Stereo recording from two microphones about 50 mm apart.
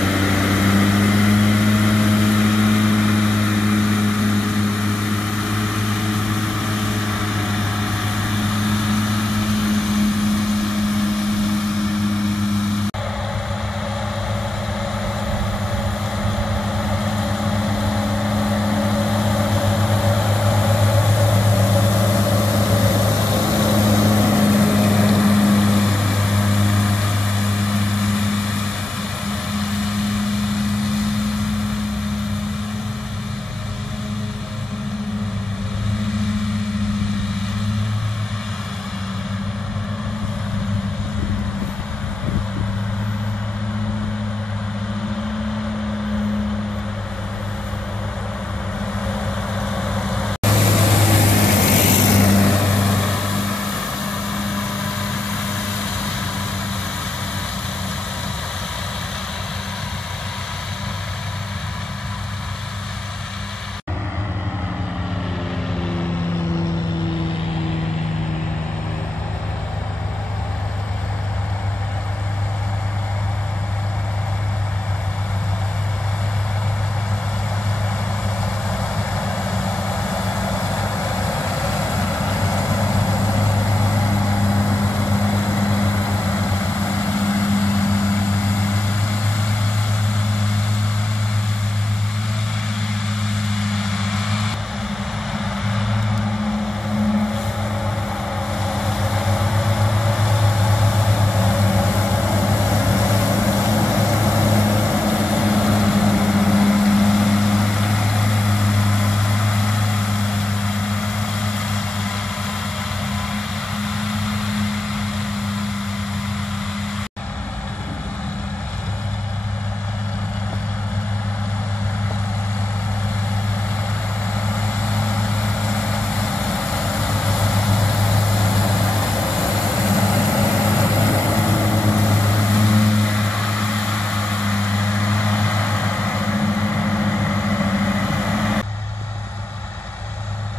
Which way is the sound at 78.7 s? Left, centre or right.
Left.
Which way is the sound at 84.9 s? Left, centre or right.
Left.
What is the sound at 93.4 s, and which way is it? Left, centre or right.
Vehicle, centre.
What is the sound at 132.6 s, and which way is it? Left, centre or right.
Vehicle, left.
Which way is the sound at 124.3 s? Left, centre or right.
Left.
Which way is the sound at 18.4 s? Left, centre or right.
Centre.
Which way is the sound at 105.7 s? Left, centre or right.
Centre.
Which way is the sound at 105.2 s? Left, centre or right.
Right.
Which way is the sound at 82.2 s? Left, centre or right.
Left.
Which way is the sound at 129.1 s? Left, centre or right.
Left.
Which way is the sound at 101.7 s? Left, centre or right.
Left.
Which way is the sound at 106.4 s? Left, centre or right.
Centre.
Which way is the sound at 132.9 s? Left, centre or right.
Left.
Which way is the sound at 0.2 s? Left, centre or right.
Centre.